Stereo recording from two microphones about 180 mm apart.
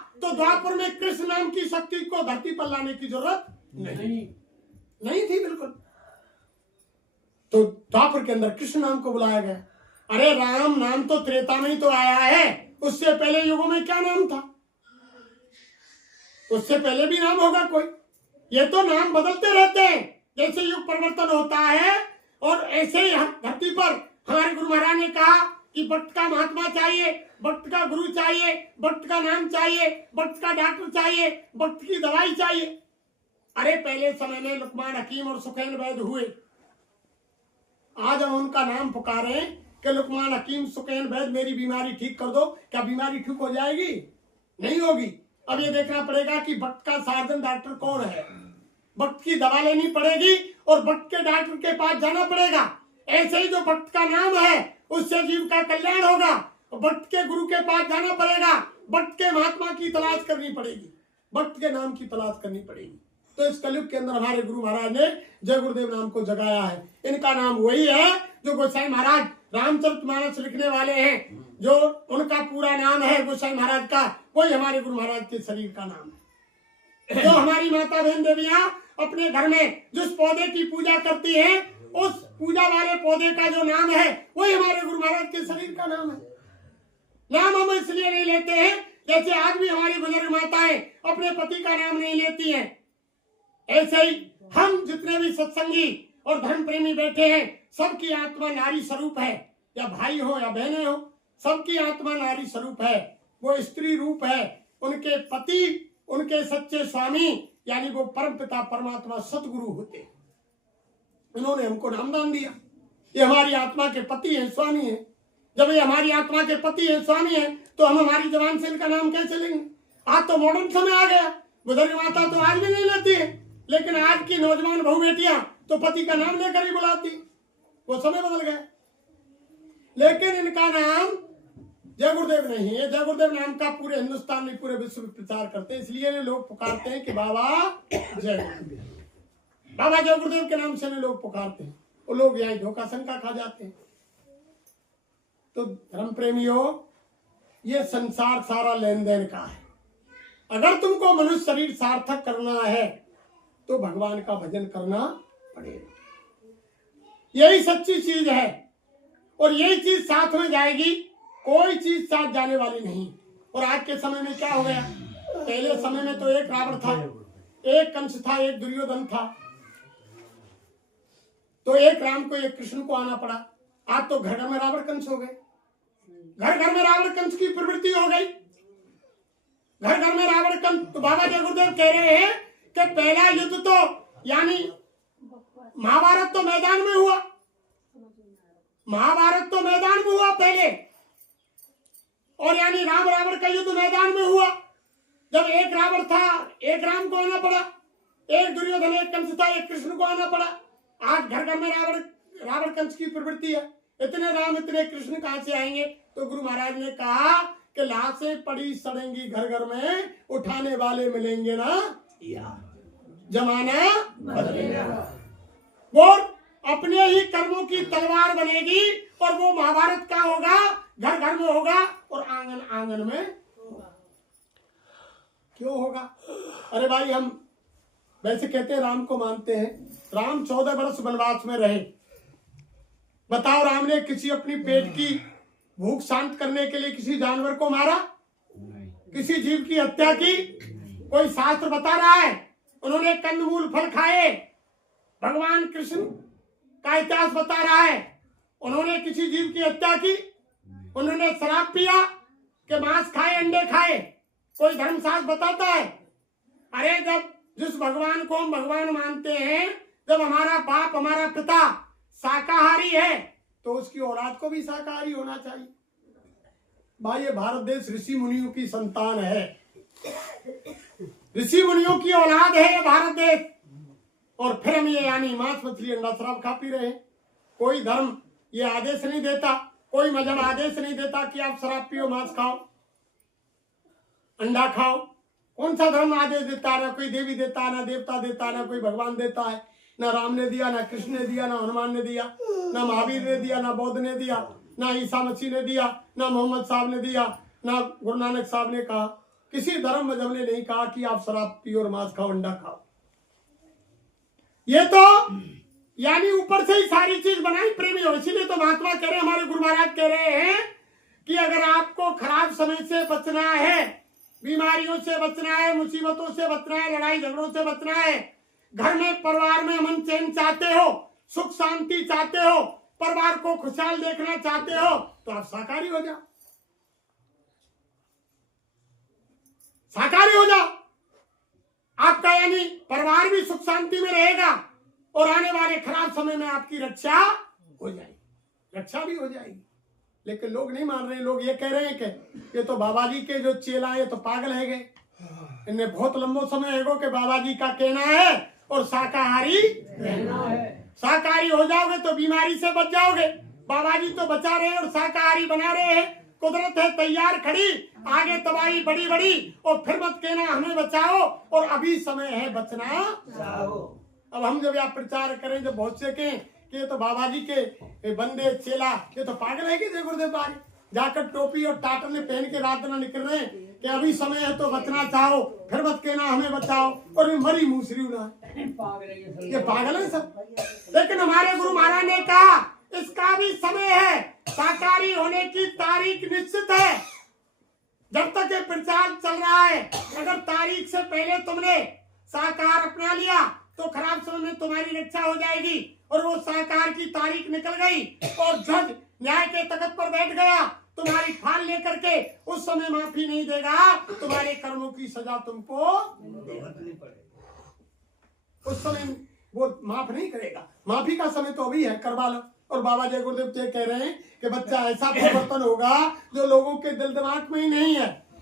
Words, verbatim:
तो द्वापर में कृष्ण नाम की शक्ति को धरती पर लाने की जरूरत नहीं नहीं थी बिल्कुल। तो द्वापर के अंदर कृष्ण नाम को बुलाया गया। अरे राम नाम तो त्रेता में ही तो आया है, उससे पहले युगों में क्या नाम था? उससे पहले भी नाम होगा कोई? ये तो नाम बदलते रहते हैं जैसे युग परिवर्तन होता है। और ऐसे ही धरती पर हमारे गुरु महाराज ने कहा कि भक्त का महात्मा चाहिए, भक्त का गुरु चाहिए, भक्त का नाम चाहिए, भक्त का डॉक्टर चाहिए, भक्त की दवाई चाहिए। अरे पहले समय में लुकमान हकीम और सुखैन वैद्य हुए, आज हम उनका नाम पुकारे कि लुकमान हकीम सुखैन वैद्य मेरी बीमारी ठीक कर दो, क्या बीमारी ठीक हो जाएगी? नहीं होगी। अब ये देखना पड़ेगा कि भक्त का सार्जन डॉक्टर कौन है, भक्त की दवा लेनी पड़ेगी और भक्त के डॉक्टर के पास जाना पड़ेगा। ऐसे ही जो भक्त का नाम है उससे जीव का कल्याण होगा। भक्त के गुरु के पास जाना पड़ेगा, भक्त के महात्मा की तलाश करनी पड़ेगी, भक्त के नाम की तलाश करनी पड़ेगी। तो इस कलयुग के अंदर हमारे गुरु महाराज ने जय गुरुदेव नाम को जगाया है। इनका नाम वही है जो गोसाई महाराज रामचरितमानस लिखने वाले हैं, जो उनका पूरा नाम है गोसाई महाराज का, वही हमारे गुरु महाराज के शरीर का नाम है। जो हमारी माता बहन देवियां अपने घर में जिस पौधे की पूजा करती हैं, उस पूजा वाले पौधे का जो नाम है वही हमारे गुरु महाराज के शरीर का नाम है। नाम हम इसलिए नहीं लेते हैं जैसे आज भी हमारी बुजुर्ग माताएं अपने पति का नाम नहीं लेती हैं, ऐसे ही हम जितने भी सत्संगी और धर्म प्रेमी बैठे हैं, सबकी आत्मा नारी स्वरूप है। या भाई हो या बहनें हो, सबकी आत्मा नारी स्वरूप है, वो स्त्री रूप है। उनके पति, उनके सच्चे स्वामी यानी वो परम पिता परमात्मा सतगुरु होते हैं। उन्होंने हमको नामदान दिया, ये हमारी आत्मा के पति हैं, स्वामी हैं। जब ये हमारी आत्मा के पति हैं, स्वामी हैं, तो हम हमारी जबान से इनका नाम कैसे लेंगे? आज तो मॉडर्न समय आ गया, बुजुर्ग माता तो आज भी नहीं लेती है, लेकिन आज की नौजवान बहू बेटियां तो पति का नाम लेकर ही बुलाती। वो समय बदल गया। लेकिन इनका नाम जय गुरुदेव नहीं है। जय गुरुदेव नाम का पूरे हिंदुस्तान में, पूरे विश्व में प्रचार करते हैं, इसलिए लोग पुकारते हैं कि बाबा जय गुरुदेव, बाबा जय गुरुदेव के नाम से लोग पुकारते हैं। वो लोग यही धोखा शंका खा जाते हैं। तो धर्म प्रेमियों, ये संसार सारा लेन देन का है। अगर तुमको मनुष्य शरीर सार्थक करना है तो भगवान का भजन करना पड़ेगा। यही सच्ची चीज है और यही चीज साथ में जाएगी, कोई चीज साथ जाने वाली नहीं। और आज के समय में क्या हो गया? पहले समय में तो एक रावण था, एक कंस था, एक दुर्योधन था, तो एक राम को एक कृष्ण को आना पड़ा। आज तो घर घर में रावण कंस हो गए, घर घर में रावण कंस की प्रवृत्ति हो गई, घर घर में रावण कंस। तो बाबा जय गुरुदेव कह रहे हैं कि पहला युद्ध तो यानी महाभारत तो मैदान में हुआ, महाभारत तो मैदान में हुआ पहले, और यानी राम रावण का युद्ध मैदान में हुआ। जब एक रावण था, एक राम को आना पड़ा, एक दुर्योधन, एक कंस था, एक कृष्ण को आना पड़ा। आज घर घर में रावण रावण कंस की प्रवृत्ति है। इतने राम इतने कृष्ण कहां से आएंगे? तो गुरु महाराज ने कहा कि लाशें पड़ी सड़ेंगी घर घर में, उठाने वाले मिलेंगे ना यार। जमाना बदलेगा, वो अपने ही कर्मों की तलवार बनेगी और वो महाभारत का होगा, घर घर में होगा और आंगन आंगन में क्यों होगा? अरे भाई हम वैसे कहते हैं राम को मानते हैं, राम चौदह वर्ष वनवास में रहे। बताओ राम ने किसी अपनी पेट की भूख शांत करने के लिए किसी जानवर को मारा? किसी जीव की हत्या की? कोई शास्त्र बता रहा है? उन्होंने कंदमूल फल खाए। भगवान कृष्ण का इतिहास बता रहा है उन्होंने किसी जीव की हत्या की? उन्होंने शराब पिया कि मांस खाए, अंडे खाए? कोई धर्मशास्त्र बताता है? अरे जब जिस भगवान को हम भगवान मानते हैं, जब हमारा बाप हमारा पिता शाकाहारी है तो उसकी औलाद को भी शाकाहारी होना चाहिए। भाई ये भारत देश ऋषि मुनियों की संतान है, ऋषि मुनियों की औलाद है ये भारत देश, और फिर हम ये यानी मांस मछली अंडा शराब खा पी रहे हैं। कोई धर्म ये आदेश नहीं देता, कोई मजहब आदेश नहीं देता कि आप शराब पियो, मांस खाओ, अंडा खाओ। कौन सा धर्म आदेश देता है? ना कोई देवी देता है, ना देवता देता है, ना कोई भगवान देता है। ना राम ने दिया, ना कृष्ण ने दिया, ना हनुमान ने दिया, ना महावीर ने दिया, ना बौद्ध ने दिया, ना ईसा मसीह ने दिया, ना मोहम्मद साहब ने दिया, ना गुरु नानक साहब ने कहा। किसी धर्म मजहब ने नहीं कहा कि आप शराब पियो और मांस खाओ, अंडा खाओ। ये तो यानी ऊपर से ही सारी चीज बनाई प्रेमी हो। इसीलिए तो महात्मा कह रहे हैं, हमारे गुरु महाराज कह रहे हैं कि अगर आपको खराब समय से बचना है, बीमारियों से बचना है, मुसीबतों से बचना है, लड़ाई झगड़ों से बचना है, घर में परिवार में अमन चैन चाहते हो, सुख शांति चाहते हो, परिवार को खुशहाल देखना चाहते हो, तो आप शाकाहारी हो जाओ, शाकाहारी हो जाओ। आपका यानी परिवार भी सुख शांति में रहेगा और आने वाले खराब समय में आपकी रक्षा हो जाएगी, रक्षा भी हो जाएगी। लेकिन लोग नहीं मान रहे। लोग ये कह रहे हैं कि ये तो बाबा जी के जो चेला है तो पागल है गए, इन्हें बहुत लंबो समय है गो कि बाबा जी का कहना है और शाकाहारी रहना है। शाकाहारी हो जाओगे तो बीमारी से बच जाओगे। बाबा जी तो बचा रहे हैं और शाकाहारी बना रहे हैं। कुदरत है तैयार खड़ी, आगे तबाही बड़ी बड़ी, और फिर मत कहना हमें बचाओ और अभी समय है बचना चाहो। अब हम जब यहाँ प्रचार करें, जब बहुत से कहें कि ये तो बाबा जी के बंदे चेला, ये तो पागल है कि गुरुदेव बारी जाकर टोपी और टाटर में पहन के रात ना निकल रहे हैं कि अभी समय है तो बचना चाहो, फिर मत कहना हमें बचाओ, और ये मरी मूसरी ना, ये पागल है सब। लेकिन हमारे गुरु महाराज ने कहा इसका भी समय है, शाकाहारी होने की तारीख निश्चित है। जब तक ये प्रचार चल रहा है, अगर तारीख से पहले तुमने शाकाहार अपना लिया तो खराब समय में तुम्हारी रक्षा हो जाएगी। और वो शाकाहार की तारीख निकल गई और जज न्याय के तख्त पर बैठ गया तुम्हारी फाल लेकर के, उस समय माफी नहीं देगा, तुम्हारे कर्मों की सजा तुमको भुगतनी पड़ेगी। उस समय वो माफ नहीं करेगा। माफी का समय तो अभी है, करवा लो। और बाबा जय गुरुदेव ये कह रहे हैं कि बच्चा ऐसा परिवर्तन होगा जो लोगों के दिल दिमाग में ही नहीं है।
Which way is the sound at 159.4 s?
30° right (ahead or behind).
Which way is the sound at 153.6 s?
30° right (ahead or behind).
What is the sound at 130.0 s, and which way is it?
A man's voice, 30° right (ahead or behind).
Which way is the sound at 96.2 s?
35° right (ahead or behind).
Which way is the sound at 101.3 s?
30° right (ahead or behind).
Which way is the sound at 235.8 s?
Centre (ahead or behind).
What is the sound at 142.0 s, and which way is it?
A woman's voice, 30° right (ahead or behind).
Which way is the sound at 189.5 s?
30° right (ahead or behind).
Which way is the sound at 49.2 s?
35° right (ahead or behind).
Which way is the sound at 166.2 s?
30° right (ahead or behind).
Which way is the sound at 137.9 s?
45° left (ahead or behind).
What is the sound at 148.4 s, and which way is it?
A woman's voice, 30° right (ahead or behind).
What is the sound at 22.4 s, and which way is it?
Speech, 30° right (ahead or behind).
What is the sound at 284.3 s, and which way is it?
Speech, 10° right (ahead or behind).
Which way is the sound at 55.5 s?
35° right (ahead or behind).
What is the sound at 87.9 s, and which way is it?
A man's voice, 35° right (ahead or behind).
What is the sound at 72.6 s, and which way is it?
A man's voice, 30° right (ahead or behind).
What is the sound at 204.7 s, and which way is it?
A woman's voice, 30° right (ahead or behind).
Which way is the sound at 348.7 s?
10° right (ahead or behind).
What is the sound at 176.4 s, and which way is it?
Speech, 30° right (ahead or behind).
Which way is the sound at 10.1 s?
30° right (ahead or behind).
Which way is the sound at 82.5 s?
35° right (ahead or behind).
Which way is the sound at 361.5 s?
10° right (ahead or behind).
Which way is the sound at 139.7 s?
30° right (ahead or behind).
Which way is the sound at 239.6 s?
10° right (ahead or behind).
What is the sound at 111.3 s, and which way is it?
Speech, 30° right (ahead or behind).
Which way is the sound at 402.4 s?
15° right (ahead or behind).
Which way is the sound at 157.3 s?
30° right (ahead or behind).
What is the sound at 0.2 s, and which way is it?
Speech, 35° right (ahead or behind).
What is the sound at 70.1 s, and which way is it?
A man's voice, 30° right (ahead or behind).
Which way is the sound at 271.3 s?
10° right (ahead or behind).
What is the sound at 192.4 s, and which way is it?
A woman's voice, 30° right (ahead or behind).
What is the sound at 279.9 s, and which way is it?
Speech, 10° right (ahead or behind).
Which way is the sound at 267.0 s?
10° right (ahead or behind).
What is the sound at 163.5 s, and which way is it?
Speech, 35° right (ahead or behind).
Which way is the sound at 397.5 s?
15° right (ahead or behind).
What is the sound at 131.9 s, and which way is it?
A man's voice, 30° right (ahead or behind).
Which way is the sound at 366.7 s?
10° right (ahead or behind).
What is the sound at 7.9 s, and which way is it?
Speech, 30° right (ahead or behind).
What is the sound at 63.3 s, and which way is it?
A woman's voice, 35° right (ahead or behind).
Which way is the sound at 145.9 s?
30° right (ahead or behind).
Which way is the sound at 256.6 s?
10° right (ahead or behind).